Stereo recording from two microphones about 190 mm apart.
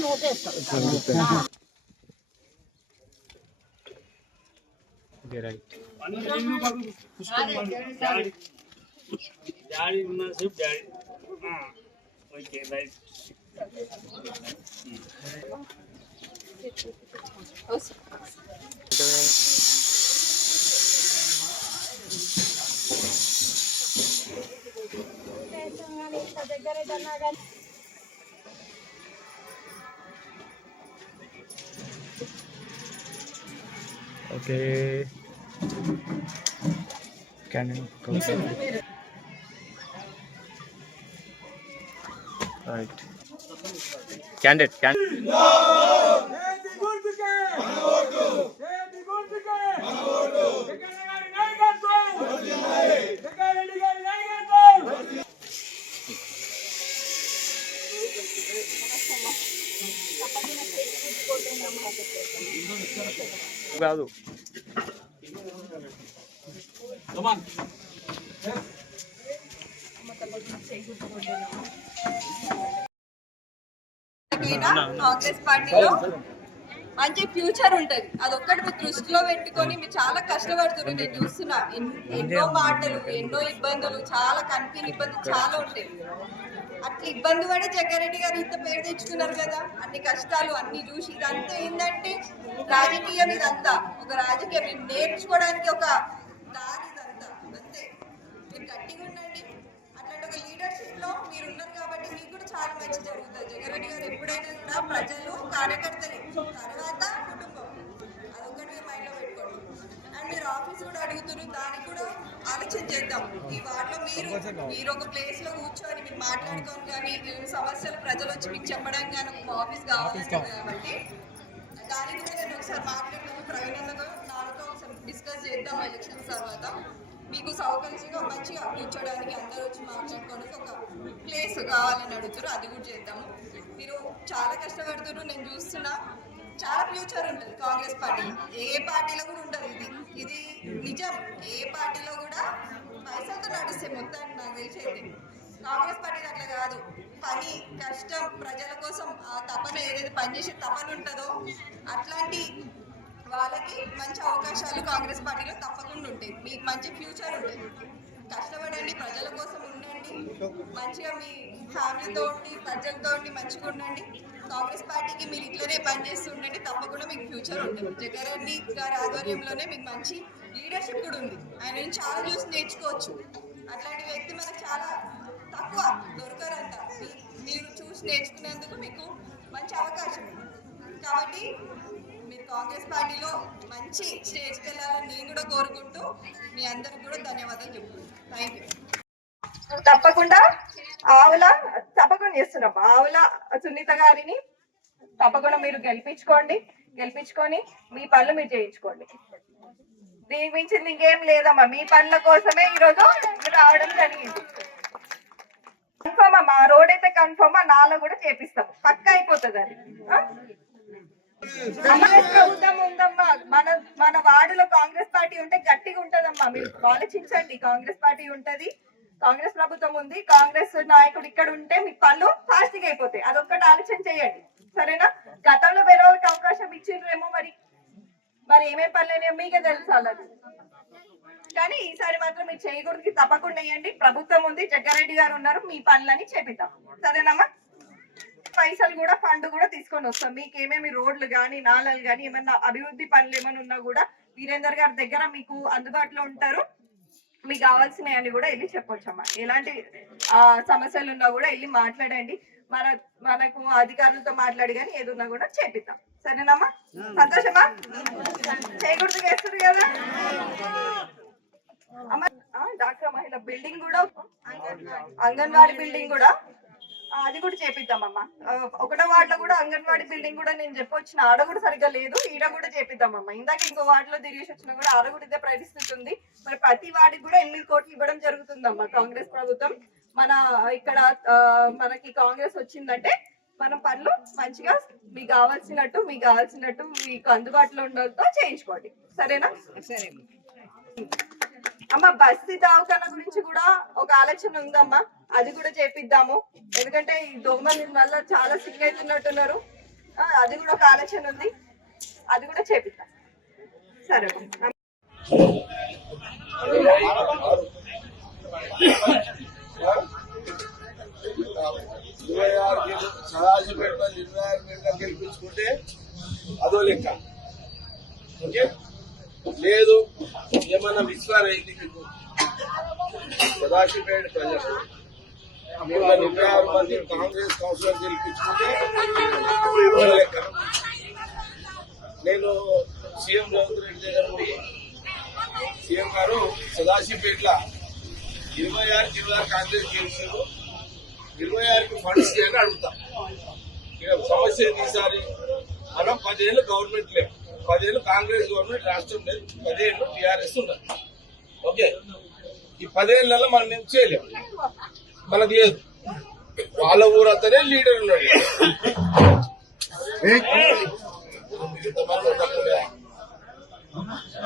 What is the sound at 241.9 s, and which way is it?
A man's voice, 70° right (ahead or behind).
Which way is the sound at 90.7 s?
Centre (ahead or behind).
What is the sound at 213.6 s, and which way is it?
A woman's voice, 50° right (ahead or behind).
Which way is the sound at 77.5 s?
5° right (ahead or behind).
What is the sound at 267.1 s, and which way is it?
Speech, 50° right (ahead or behind).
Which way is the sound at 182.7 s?
Centre (ahead or behind).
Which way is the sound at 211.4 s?
60° right (ahead or behind).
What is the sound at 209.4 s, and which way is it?
A woman's voice, 65° right (ahead or behind).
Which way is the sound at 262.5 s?
50° right (ahead or behind).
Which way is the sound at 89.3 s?
25° right (ahead or behind).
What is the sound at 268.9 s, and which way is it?
A woman's voice, 60° right (ahead or behind).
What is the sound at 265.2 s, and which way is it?
A woman's voice, 70° right (ahead or behind).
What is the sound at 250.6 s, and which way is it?
A woman's voice, 65° right (ahead or behind).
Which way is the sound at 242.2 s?
55° right (ahead or behind).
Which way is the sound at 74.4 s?
25° right (ahead or behind).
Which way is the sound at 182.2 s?
Centre (ahead or behind).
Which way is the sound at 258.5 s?
60° right (ahead or behind).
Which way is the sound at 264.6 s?
45° right (ahead or behind).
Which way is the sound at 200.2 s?
65° right (ahead or behind).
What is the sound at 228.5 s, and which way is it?
A woman's voice, 60° right (ahead or behind).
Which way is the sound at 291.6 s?
45° right (ahead or behind).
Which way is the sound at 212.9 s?
65° right (ahead or behind).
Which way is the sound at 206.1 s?
60° right (ahead or behind).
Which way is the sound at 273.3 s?
70° right (ahead or behind).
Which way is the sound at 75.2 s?
Centre (ahead or behind).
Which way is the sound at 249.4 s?
65° right (ahead or behind).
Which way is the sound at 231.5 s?
60° right (ahead or behind).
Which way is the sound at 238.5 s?
65° right (ahead or behind).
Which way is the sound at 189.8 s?
70° right (ahead or behind).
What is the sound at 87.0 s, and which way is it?
A woman's voice, centre (ahead or behind).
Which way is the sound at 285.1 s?
60° right (ahead or behind).